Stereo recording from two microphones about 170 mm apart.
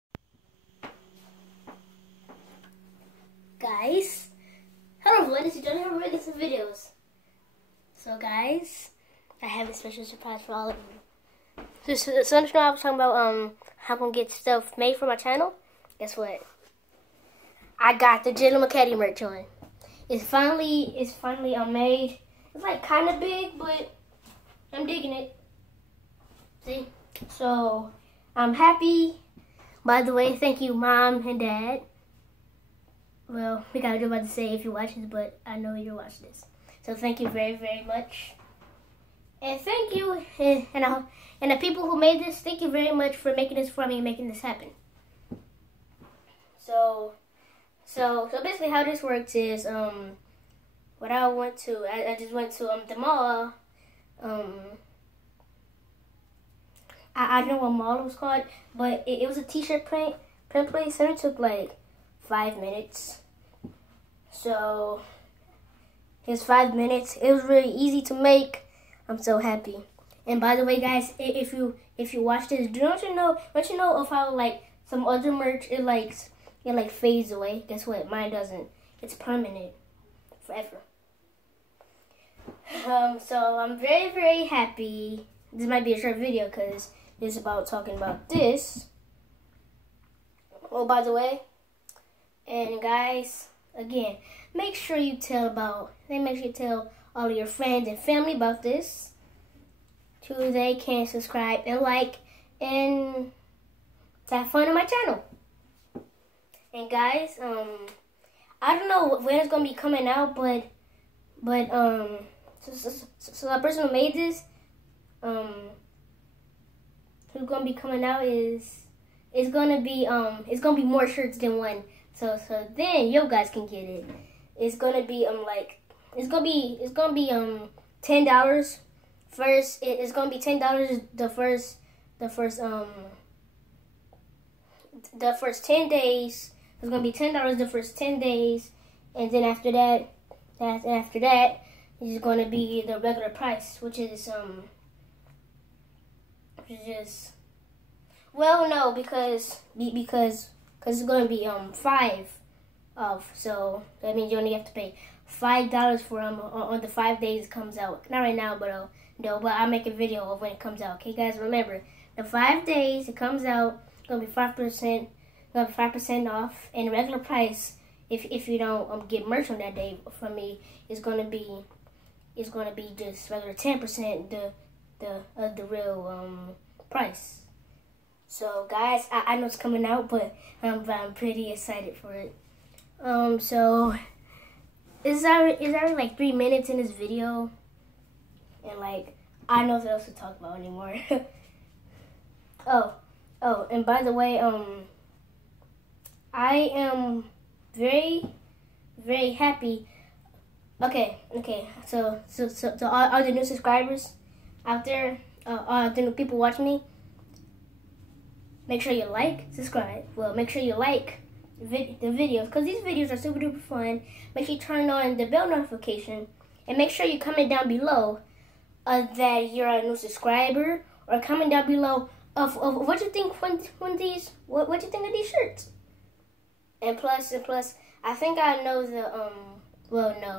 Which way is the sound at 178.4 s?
15° right (ahead or behind).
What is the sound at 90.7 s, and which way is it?
Speech, 15° right (ahead or behind).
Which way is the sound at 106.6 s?
5° right (ahead or behind).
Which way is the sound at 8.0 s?
65° left (ahead or behind).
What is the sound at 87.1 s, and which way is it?
A woman's voice, 15° right (ahead or behind).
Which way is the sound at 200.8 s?
Centre (ahead or behind).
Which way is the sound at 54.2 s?
Centre (ahead or behind).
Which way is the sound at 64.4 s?
15° right (ahead or behind).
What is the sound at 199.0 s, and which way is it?
A woman's voice, 10° right (ahead or behind).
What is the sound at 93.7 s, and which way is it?
A woman's voice, 10° right (ahead or behind).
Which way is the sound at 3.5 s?
55° left (ahead or behind).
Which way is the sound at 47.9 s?
10° right (ahead or behind).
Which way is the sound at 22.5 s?
20° right (ahead or behind).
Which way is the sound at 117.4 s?
10° right (ahead or behind).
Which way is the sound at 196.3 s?
5° left (ahead or behind).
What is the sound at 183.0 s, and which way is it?
A woman's voice, 5° right (ahead or behind).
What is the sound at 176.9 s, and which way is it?
A woman's voice, 10° right (ahead or behind).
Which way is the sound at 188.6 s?
10° right (ahead or behind).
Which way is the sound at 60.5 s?
15° right (ahead or behind).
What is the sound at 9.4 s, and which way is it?
A woman's voice, 40° left (ahead or behind).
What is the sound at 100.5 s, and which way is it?
A woman's voice, 5° right (ahead or behind).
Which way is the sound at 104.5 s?
5° right (ahead or behind).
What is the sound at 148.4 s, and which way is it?
A woman's voice, centre (ahead or behind).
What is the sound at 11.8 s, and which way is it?
Speech, centre (ahead or behind).